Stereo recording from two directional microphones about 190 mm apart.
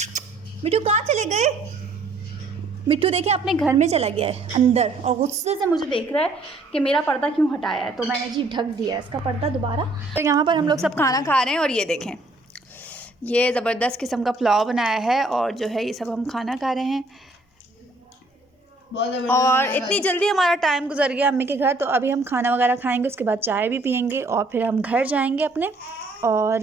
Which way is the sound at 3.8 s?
35° right (ahead or behind).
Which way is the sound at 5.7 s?
25° left (ahead or behind).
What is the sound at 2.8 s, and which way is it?
A woman's voice, 30° right (ahead or behind).